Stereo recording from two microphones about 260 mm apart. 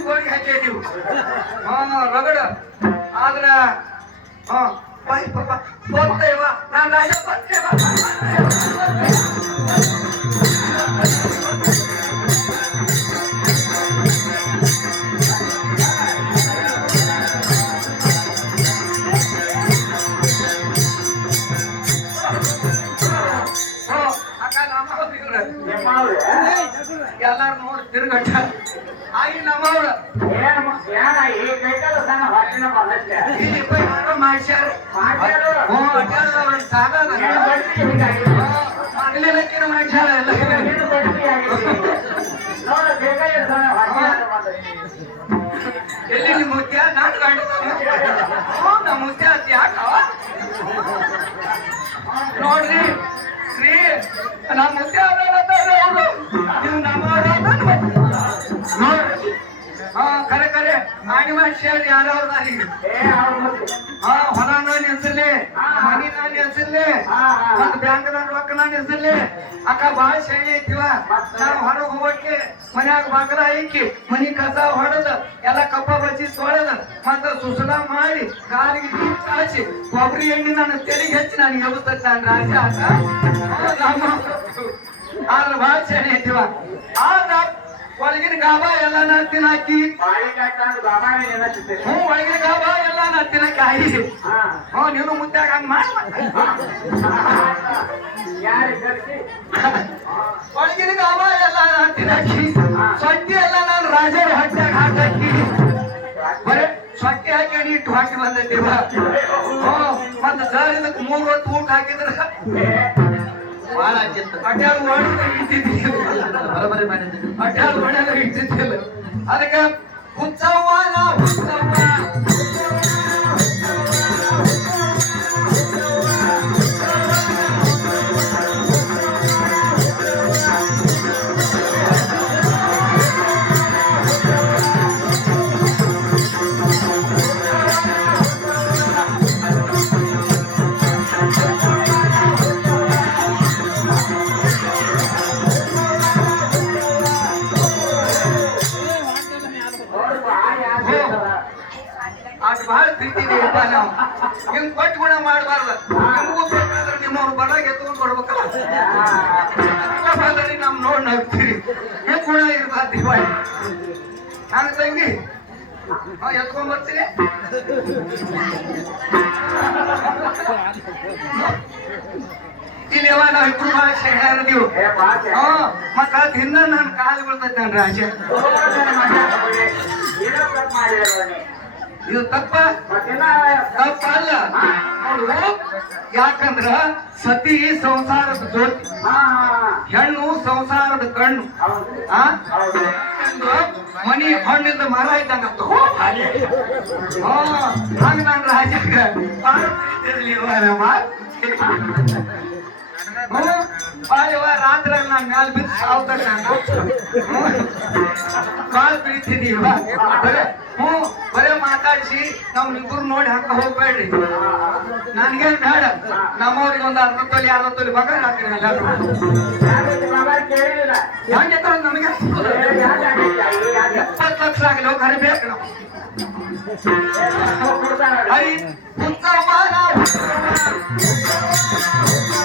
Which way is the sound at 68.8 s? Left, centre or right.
Right.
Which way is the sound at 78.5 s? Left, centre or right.
Centre.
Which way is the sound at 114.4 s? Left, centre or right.
Centre.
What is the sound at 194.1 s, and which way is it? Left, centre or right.
A man's voice, centre.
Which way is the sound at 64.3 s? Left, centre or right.
Centre.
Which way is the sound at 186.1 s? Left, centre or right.
Right.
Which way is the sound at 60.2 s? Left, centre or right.
Centre.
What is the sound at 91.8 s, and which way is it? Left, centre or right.
A man's voice, right.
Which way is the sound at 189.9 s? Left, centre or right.
Right.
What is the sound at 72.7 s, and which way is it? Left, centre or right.
A man's voice, centre.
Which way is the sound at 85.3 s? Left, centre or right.
Centre.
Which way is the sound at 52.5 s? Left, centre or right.
Centre.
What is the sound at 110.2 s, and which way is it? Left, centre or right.
A man's voice, centre.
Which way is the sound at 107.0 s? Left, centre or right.
Centre.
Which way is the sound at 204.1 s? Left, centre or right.
Centre.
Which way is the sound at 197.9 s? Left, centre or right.
Centre.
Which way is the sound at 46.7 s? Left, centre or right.
Centre.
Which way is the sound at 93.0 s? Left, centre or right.
Centre.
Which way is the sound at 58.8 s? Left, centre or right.
Centre.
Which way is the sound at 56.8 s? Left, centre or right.
Centre.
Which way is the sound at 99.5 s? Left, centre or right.
Centre.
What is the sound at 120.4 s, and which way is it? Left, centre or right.
Music, right.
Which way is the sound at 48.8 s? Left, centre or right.
Centre.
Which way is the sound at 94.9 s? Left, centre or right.
Right.